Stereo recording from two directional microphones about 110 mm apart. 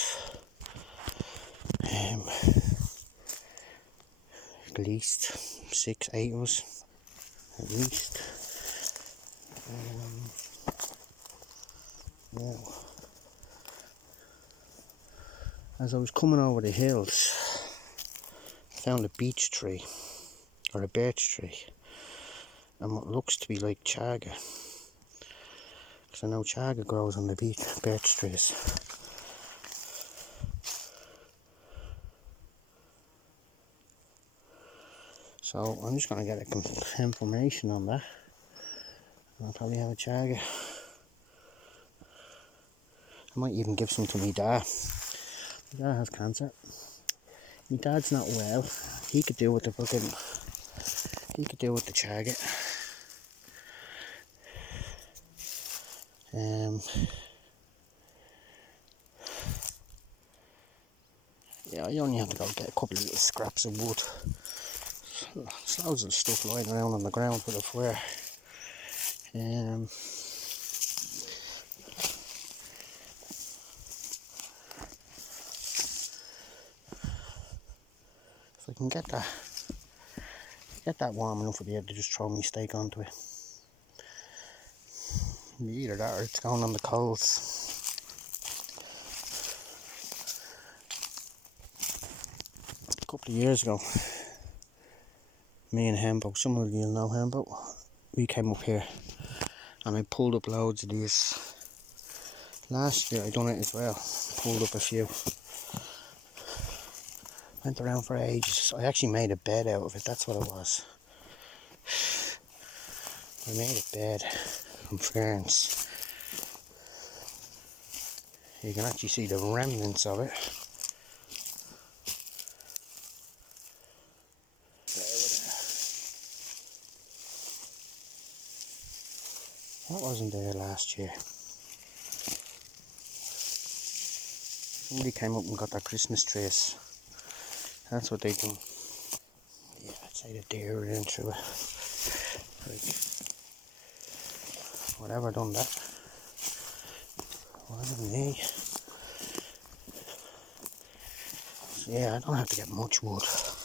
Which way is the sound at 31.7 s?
5° right (ahead or behind).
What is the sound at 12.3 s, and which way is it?
Speech, 30° left (ahead or behind).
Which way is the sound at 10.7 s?
25° left (ahead or behind).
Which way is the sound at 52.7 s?
20° right (ahead or behind).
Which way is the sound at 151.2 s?
5° right (ahead or behind).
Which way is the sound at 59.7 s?
20° left (ahead or behind).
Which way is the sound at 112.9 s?
Centre (ahead or behind).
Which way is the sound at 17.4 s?
45° left (ahead or behind).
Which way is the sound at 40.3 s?
15° left (ahead or behind).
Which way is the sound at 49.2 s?
90° left.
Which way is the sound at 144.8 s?
Centre (ahead or behind).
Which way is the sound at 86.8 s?
45° right (ahead or behind).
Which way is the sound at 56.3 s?
85° right.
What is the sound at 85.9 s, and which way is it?
Speech, 25° right (ahead or behind).